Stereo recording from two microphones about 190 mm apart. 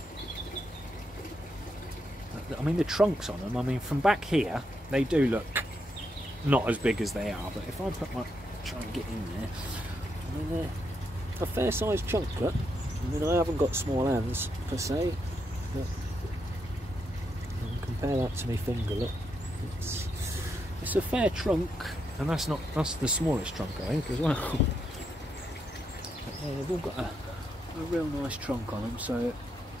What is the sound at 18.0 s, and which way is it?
Speech, 15° right (ahead or behind).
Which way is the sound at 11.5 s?
10° right (ahead or behind).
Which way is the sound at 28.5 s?
10° right (ahead or behind).